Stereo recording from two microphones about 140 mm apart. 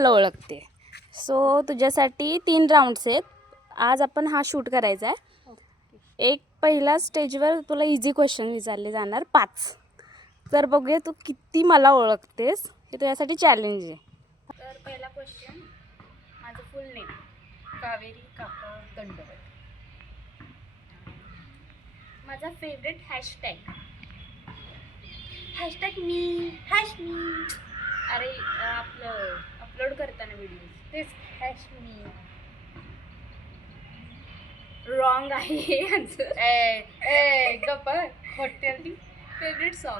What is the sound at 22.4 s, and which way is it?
A woman's voice, 15° left (ahead or behind).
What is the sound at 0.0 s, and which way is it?
Speech, 35° right (ahead or behind).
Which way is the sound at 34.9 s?
10° left (ahead or behind).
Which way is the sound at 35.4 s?
20° left (ahead or behind).